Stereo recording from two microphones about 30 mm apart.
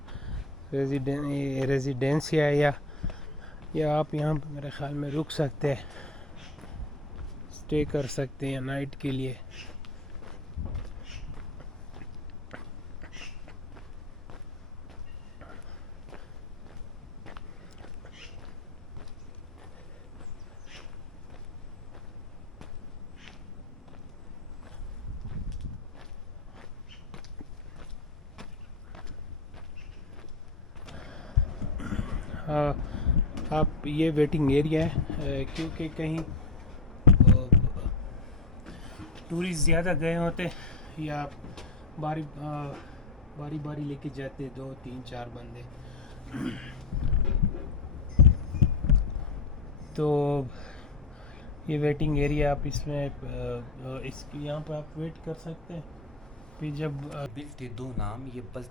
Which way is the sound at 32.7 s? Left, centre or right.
Centre.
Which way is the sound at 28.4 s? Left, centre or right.
Centre.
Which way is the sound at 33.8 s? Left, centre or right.
Left.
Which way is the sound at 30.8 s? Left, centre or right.
Centre.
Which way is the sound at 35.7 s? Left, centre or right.
Centre.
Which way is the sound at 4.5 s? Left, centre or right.
Left.